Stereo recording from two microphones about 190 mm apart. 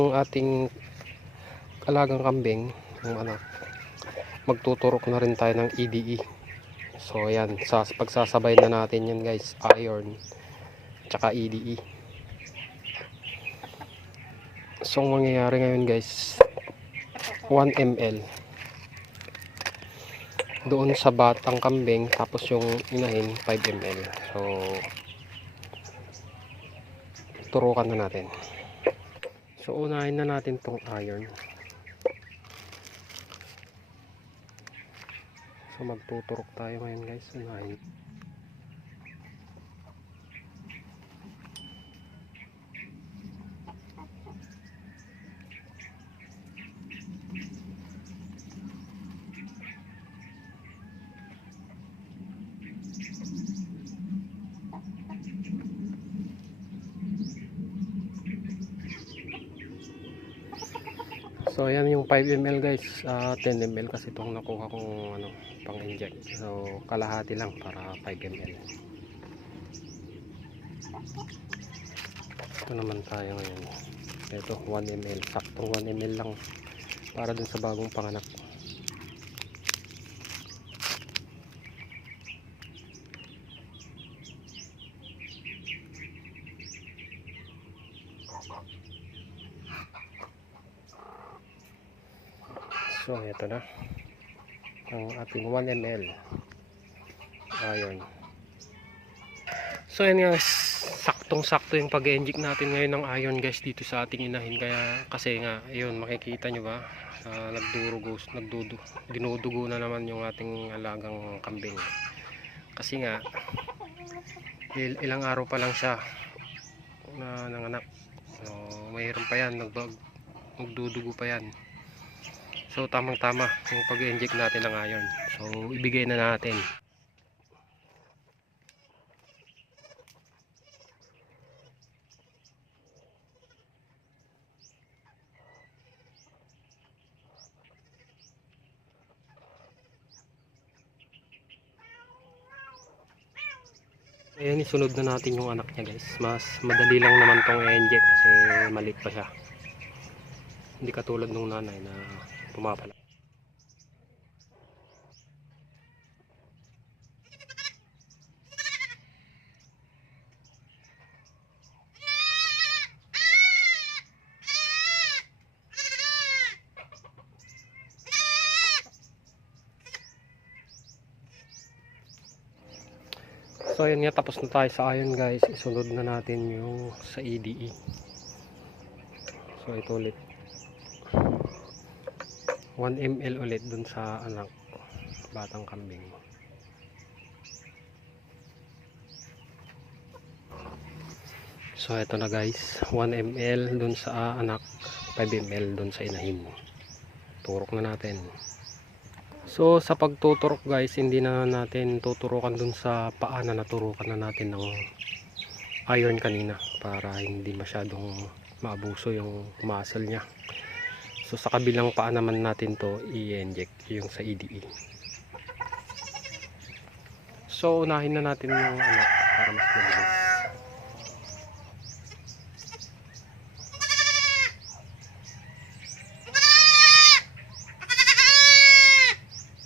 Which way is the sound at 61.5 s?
20° left (ahead or behind).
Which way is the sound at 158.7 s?
Centre (ahead or behind).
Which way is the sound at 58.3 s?
45° right (ahead or behind).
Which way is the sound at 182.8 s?
10° left (ahead or behind).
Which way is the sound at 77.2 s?
Centre (ahead or behind).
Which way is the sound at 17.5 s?
Centre (ahead or behind).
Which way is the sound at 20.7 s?
Centre (ahead or behind).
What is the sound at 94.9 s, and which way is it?
Speech, 15° left (ahead or behind).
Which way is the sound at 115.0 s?
10° left (ahead or behind).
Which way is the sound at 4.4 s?
5° right (ahead or behind).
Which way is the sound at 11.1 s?
5° right (ahead or behind).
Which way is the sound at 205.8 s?
10° right (ahead or behind).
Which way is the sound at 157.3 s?
Centre (ahead or behind).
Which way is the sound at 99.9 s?
5° right (ahead or behind).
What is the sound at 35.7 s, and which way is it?
Speech, 15° left (ahead or behind).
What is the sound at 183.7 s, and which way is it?
A man's voice, 10° left (ahead or behind).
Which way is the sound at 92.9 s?
15° left (ahead or behind).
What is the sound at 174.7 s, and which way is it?
Speech, 15° left (ahead or behind).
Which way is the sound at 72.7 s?
25° left (ahead or behind).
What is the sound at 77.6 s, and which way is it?
Speech, 25° left (ahead or behind).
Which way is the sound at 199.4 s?
10° right (ahead or behind).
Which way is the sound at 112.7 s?
10° left (ahead or behind).